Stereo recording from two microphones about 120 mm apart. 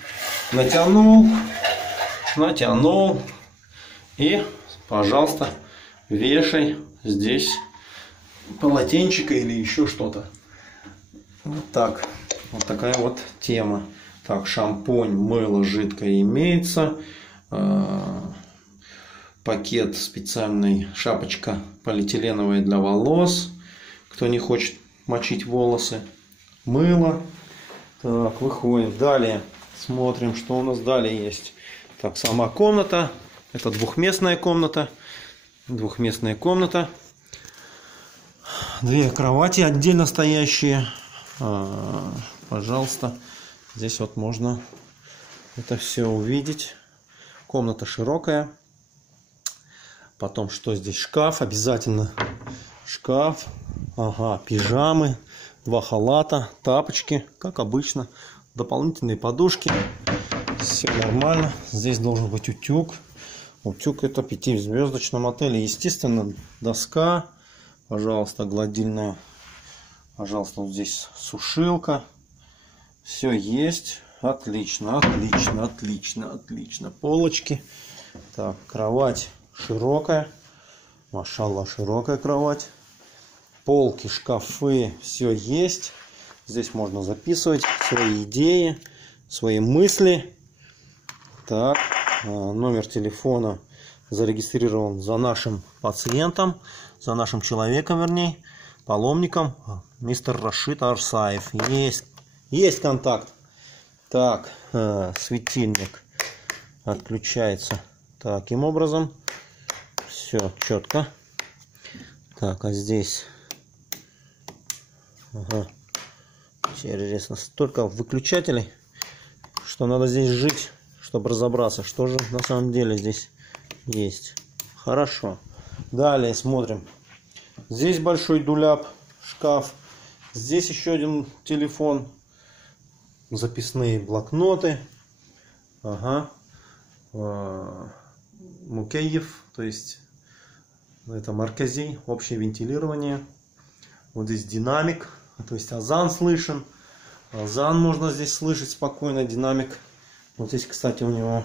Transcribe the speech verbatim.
Натянул, натянул и, пожалуйста, вешай здесь полотенчика или еще что-то. Вот так. Вот такая вот тема. Так, шампунь, мыло жидкое имеется. Пакет специальный, шапочка полиэтиленовая для волос. Кто не хочет мочить волосы. Мыло. Так, выходим. Далее смотрим, что у нас далее есть. Так, сама комната. Это двухместная комната. Двухместная комната. Две кровати отдельно стоящие. А, пожалуйста. Здесь вот можно это все увидеть. Комната широкая. Потом, что здесь? Шкаф. Обязательно шкаф. Ага, пижамы. Два халата. Тапочки. Как обычно. Дополнительные подушки. Все нормально. Здесь должен быть утюг. Утюг это в пятизвездочном отеле. Естественно, доска. Пожалуйста, гладильная. Пожалуйста, вот здесь сушилка. Все есть. Отлично, отлично, отлично, отлично. Полочки. Так, кровать широкая. Машаллах, широкая кровать. Полки, шкафы. Все есть. Здесь можно записывать свои идеи, свои мысли. Так, номер телефона зарегистрирован за нашим пациентом, за нашим человеком, вернее, паломником, мистер Рашид Арсаев. Есть, есть контакт. Так, светильник отключается таким образом. Все четко. Так, а здесь... Ага. Интересно, столько выключателей, что надо здесь жить, чтобы разобраться, что же на самом деле здесь есть. Хорошо. Далее смотрим. Здесь большой дуляп, шкаф. Здесь еще один телефон. Записные блокноты. Ага. Мукеев, то есть это маркази, общее вентилирование. Вот здесь динамик. То есть азан слышен. Азан можно здесь слышать спокойно. Динамик. Вот здесь, кстати, у него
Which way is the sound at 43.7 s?
40° right (ahead or behind).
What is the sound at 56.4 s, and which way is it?
Speech, 40° right (ahead or behind).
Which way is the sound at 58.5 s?
50° right (ahead or behind).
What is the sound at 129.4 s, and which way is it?
Speech, 25° right (ahead or behind).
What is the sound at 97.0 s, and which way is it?
Speech, 55° right (ahead or behind).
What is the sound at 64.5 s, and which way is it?
Speech, 55° right (ahead or behind).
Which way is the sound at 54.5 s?
25° right (ahead or behind).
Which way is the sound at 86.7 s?
25° right (ahead or behind).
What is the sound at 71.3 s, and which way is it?
Speech, 50° right (ahead or behind).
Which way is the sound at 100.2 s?
40° right (ahead or behind).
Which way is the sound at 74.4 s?
50° right (ahead or behind).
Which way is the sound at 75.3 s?
30° right (ahead or behind).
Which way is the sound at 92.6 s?
45° right (ahead or behind).